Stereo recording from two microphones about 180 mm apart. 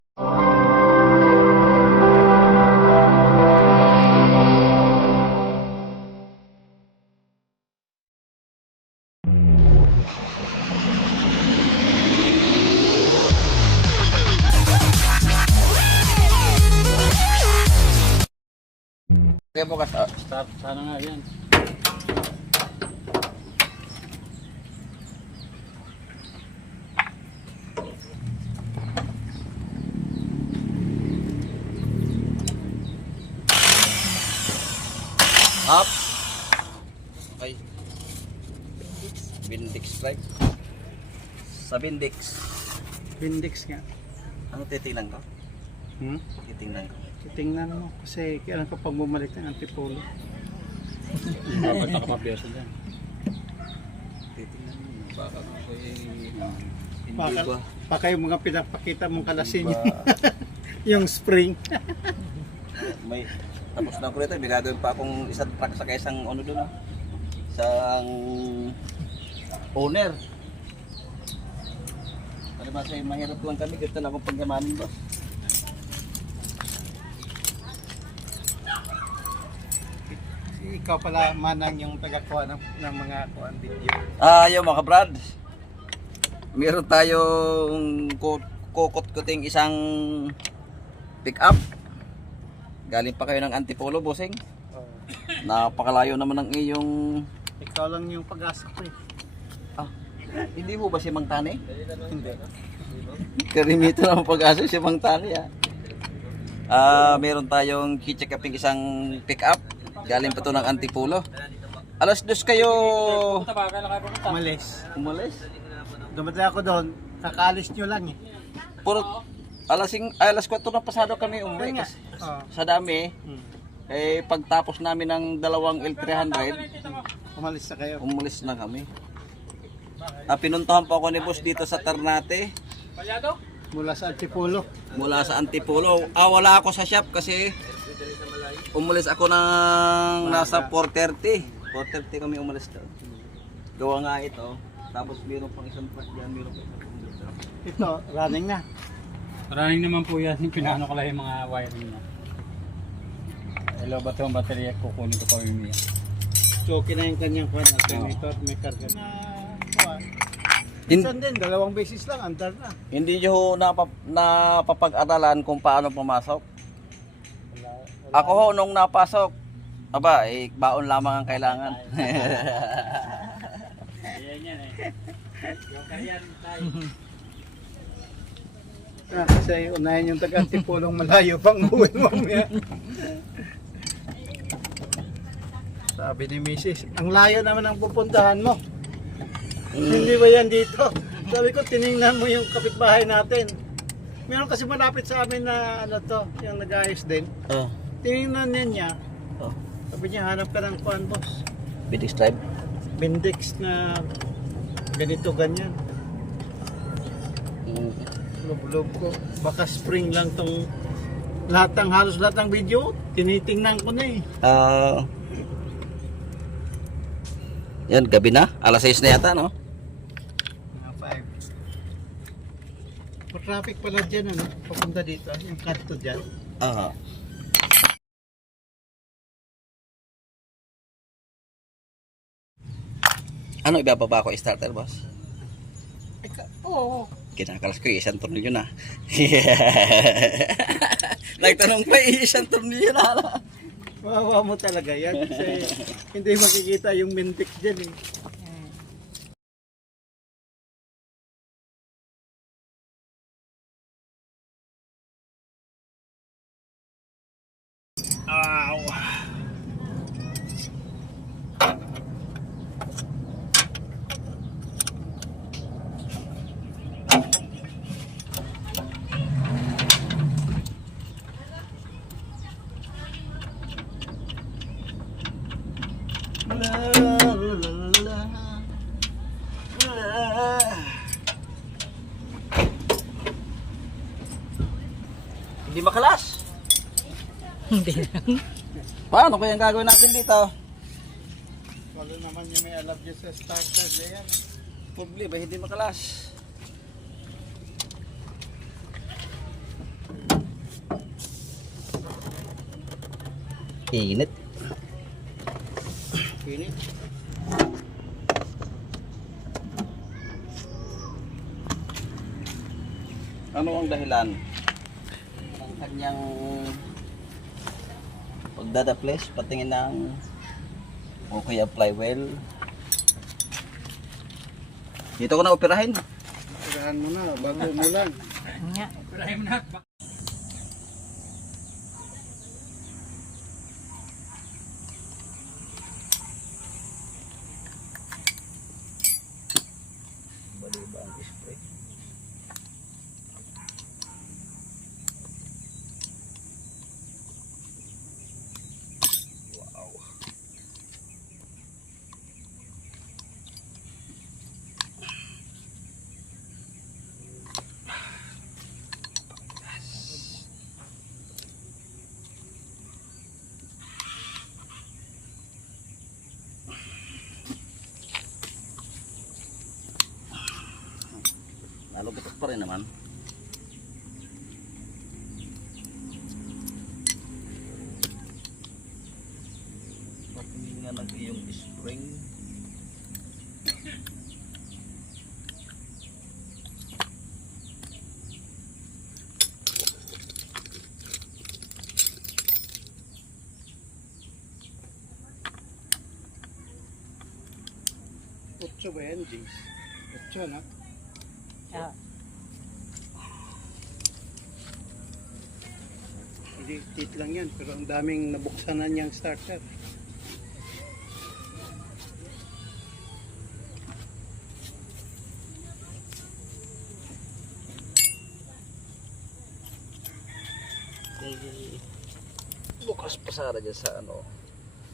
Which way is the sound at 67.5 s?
45° right (ahead or behind).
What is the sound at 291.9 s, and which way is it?
Speech, 50° right (ahead or behind).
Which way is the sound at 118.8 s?
10° left (ahead or behind).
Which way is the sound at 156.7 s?
45° left (ahead or behind).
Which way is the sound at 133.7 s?
25° left (ahead or behind).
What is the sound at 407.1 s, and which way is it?
Speech, 60° right (ahead or behind).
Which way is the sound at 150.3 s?
40° right (ahead or behind).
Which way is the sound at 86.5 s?
10° left (ahead or behind).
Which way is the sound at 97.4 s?
10° right (ahead or behind).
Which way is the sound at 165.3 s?
5° left (ahead or behind).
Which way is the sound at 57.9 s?
60° left (ahead or behind).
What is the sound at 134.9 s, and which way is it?
A man's voice, 30° right (ahead or behind).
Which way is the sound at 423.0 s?
10° right (ahead or behind).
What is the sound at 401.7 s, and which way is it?
Speech, 10° right (ahead or behind).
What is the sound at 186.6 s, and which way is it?
Speech, 30° left (ahead or behind).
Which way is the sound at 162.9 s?
40° left (ahead or behind).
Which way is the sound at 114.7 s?
10° left (ahead or behind).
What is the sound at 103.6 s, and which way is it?
Speech, 10° left (ahead or behind).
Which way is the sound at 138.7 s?
25° right (ahead or behind).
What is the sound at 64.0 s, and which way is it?
Speech, 15° right (ahead or behind).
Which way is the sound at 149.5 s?
55° right (ahead or behind).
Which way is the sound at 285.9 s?
5° right (ahead or behind).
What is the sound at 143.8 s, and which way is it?
Speech, 10° right (ahead or behind).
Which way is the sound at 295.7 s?
5° right (ahead or behind).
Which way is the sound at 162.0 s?
5° left (ahead or behind).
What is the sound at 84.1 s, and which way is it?
Speech, 10° left (ahead or behind).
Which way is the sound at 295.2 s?
20° right (ahead or behind).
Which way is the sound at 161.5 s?
15° right (ahead or behind).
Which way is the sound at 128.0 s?
20° right (ahead or behind).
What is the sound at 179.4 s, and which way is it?
A man's voice, 55° left (ahead or behind).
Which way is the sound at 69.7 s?
35° right (ahead or behind).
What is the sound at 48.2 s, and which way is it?
Speech, 60° left (ahead or behind).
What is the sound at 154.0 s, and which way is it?
Speech, 25° right (ahead or behind).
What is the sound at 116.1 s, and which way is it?
A man's voice, 15° right (ahead or behind).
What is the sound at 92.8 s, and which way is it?
Speech, 15° left (ahead or behind).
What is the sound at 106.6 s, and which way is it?
Speech, 10° left (ahead or behind).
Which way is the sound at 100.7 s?
15° left (ahead or behind).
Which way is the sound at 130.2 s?
10° right (ahead or behind).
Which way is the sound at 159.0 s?
40° right (ahead or behind).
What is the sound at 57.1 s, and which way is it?
Speech, 40° left (ahead or behind).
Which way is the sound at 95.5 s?
10° left (ahead or behind).